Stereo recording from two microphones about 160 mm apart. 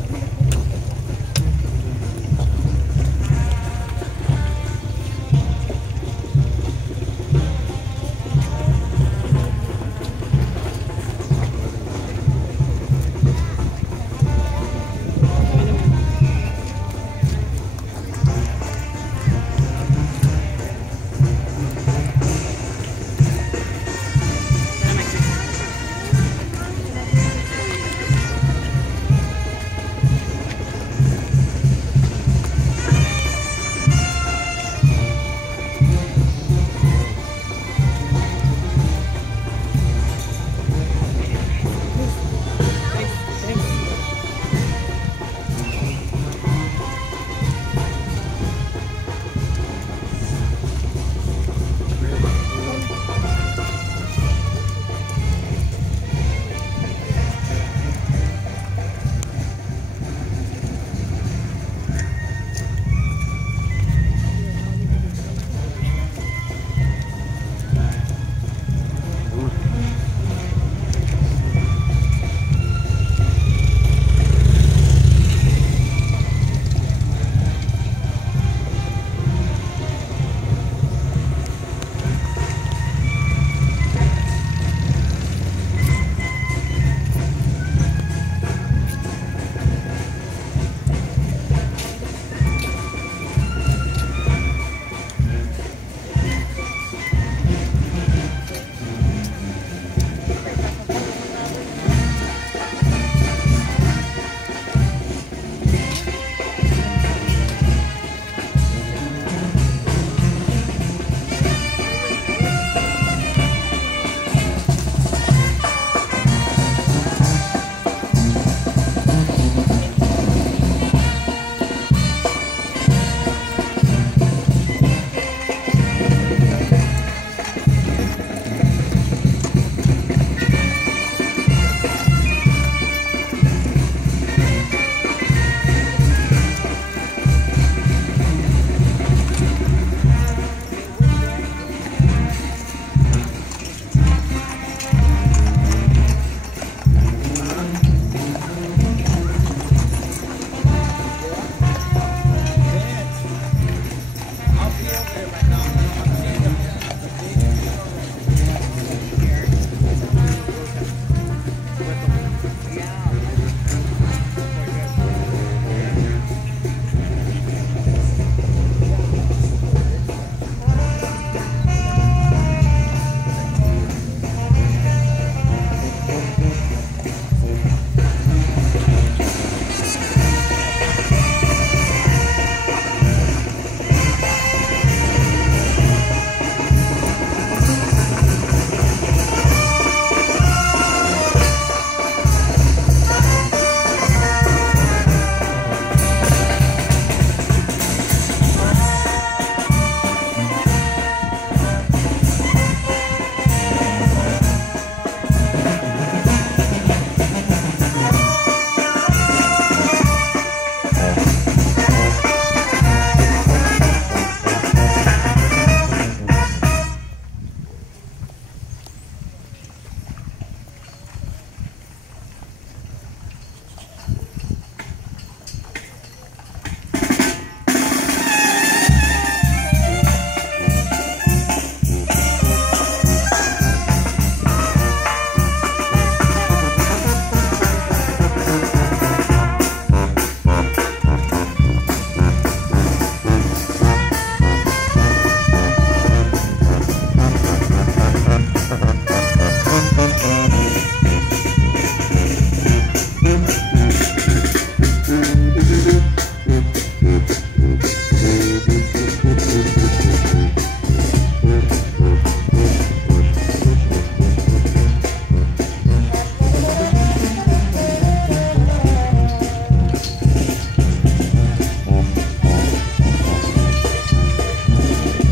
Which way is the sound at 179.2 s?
80° left.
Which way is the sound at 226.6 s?
90° left.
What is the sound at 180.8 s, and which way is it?
Music, 55° left (ahead or behind).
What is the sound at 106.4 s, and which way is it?
Music, 65° left (ahead or behind).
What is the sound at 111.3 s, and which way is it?
Music, 60° left (ahead or behind).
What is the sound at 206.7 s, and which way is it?
Music, 30° left (ahead or behind).